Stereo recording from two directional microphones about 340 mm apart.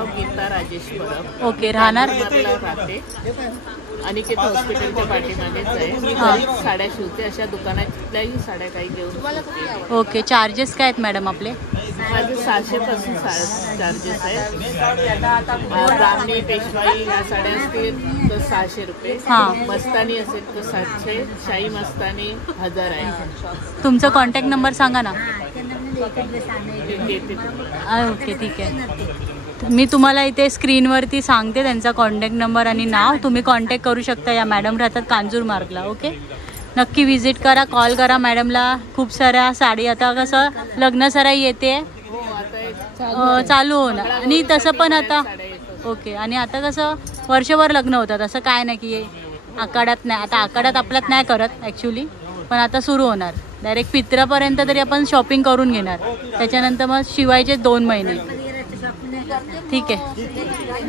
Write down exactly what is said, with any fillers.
Gita Rajesh Parab. Okay, राहणार राहते अनिकेत हॉस्पिटलच्या पाठीमागेच आहे. मी साड्या शिवते, अशा दुकानातल्याही साड्या काही घेऊन. ओके, चार्जेस काय आहेत मॅडम आपले? माझे सहाशे पासून चार्जेस आहेत. रामणी पेशवाई ह्या साड्या असतील तर सहाशे रुपये. मस्तानी असेल तर सातशे. शाही मस्तानी हजार आहे. तुमचा कॉन्टॅक्ट नंबर सांगा ना. ओके, ठीक आहे. मी तुम्हाला इथे स्क्रीनवरती सांगते त्यांचा कॉन्टॅक्ट नंबर आणि नाव. तुम्ही कॉन्टॅक्ट करू शकता. या मॅडम राहतात कांजूर मार्गला. ओके, नक्की विजिट करा, कॉल करा मॅडमला. खूप साऱ्या साडी आता कसं लग्न सराई येते चालू होणार आणि तसं पण आता. ओके, आणि आता कसं वर्षभर लग्न होतात, असं काय नाही की आखाड्यात नाही. आता आखाड्यात आपल्यात नाही करत ॲक्च्युली, पण आता सुरू होणार डायरेक्ट पित्रापर्यंत तरी आपण शॉपिंग करून घेणार. त्याच्यानंतर मग शिवायचे दोन महिने. ठीक आहे.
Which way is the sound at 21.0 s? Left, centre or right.
Left.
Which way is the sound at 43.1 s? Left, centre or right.
Centre.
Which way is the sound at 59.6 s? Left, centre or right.
Centre.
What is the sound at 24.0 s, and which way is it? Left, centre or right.
Speech, centre.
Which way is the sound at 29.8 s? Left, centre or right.
Centre.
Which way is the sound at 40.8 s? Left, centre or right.
Centre.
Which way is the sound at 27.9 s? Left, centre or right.
Centre.